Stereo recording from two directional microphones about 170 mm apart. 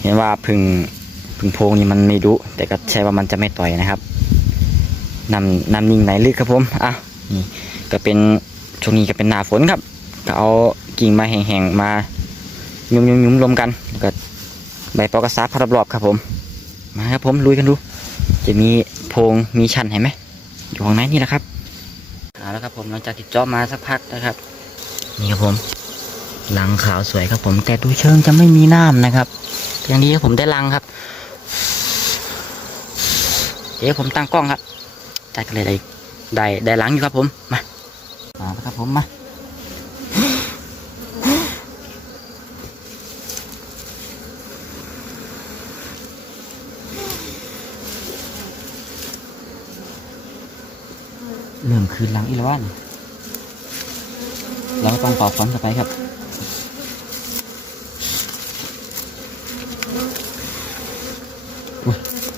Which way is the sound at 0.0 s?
15° right (ahead or behind).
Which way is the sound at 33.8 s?
5° left (ahead or behind).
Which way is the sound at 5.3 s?
10° right (ahead or behind).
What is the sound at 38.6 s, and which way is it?
Speech, 20° left (ahead or behind).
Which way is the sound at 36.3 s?
Centre (ahead or behind).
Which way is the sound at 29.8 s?
20° left (ahead or behind).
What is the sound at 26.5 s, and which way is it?
Speech, 35° left (ahead or behind).